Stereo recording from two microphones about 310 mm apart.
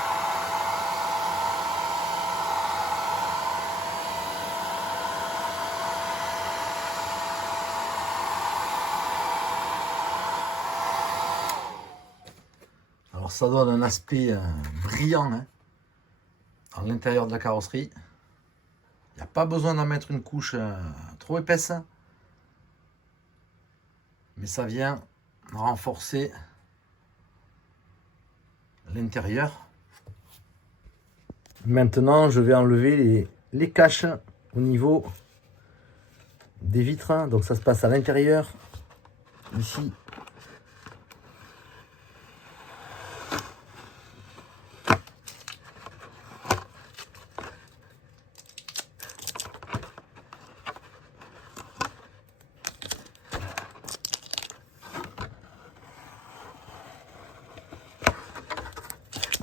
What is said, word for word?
Alors ça donne un aspect euh, brillant hein, à l'intérieur de la carrosserie. Il n'y a pas besoin d'en mettre une couche euh, trop épaisse. Mais ça vient renforcer l'intérieur. Maintenant, je vais enlever les, les caches au niveau des vitres. Donc ça se passe à l'intérieur, ici.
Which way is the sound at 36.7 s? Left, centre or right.
Centre.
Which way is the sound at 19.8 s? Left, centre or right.
Centre.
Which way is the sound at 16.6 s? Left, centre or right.
Centre.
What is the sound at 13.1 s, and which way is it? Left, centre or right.
Speech, centre.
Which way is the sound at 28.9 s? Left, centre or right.
Centre.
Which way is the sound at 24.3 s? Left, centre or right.
Centre.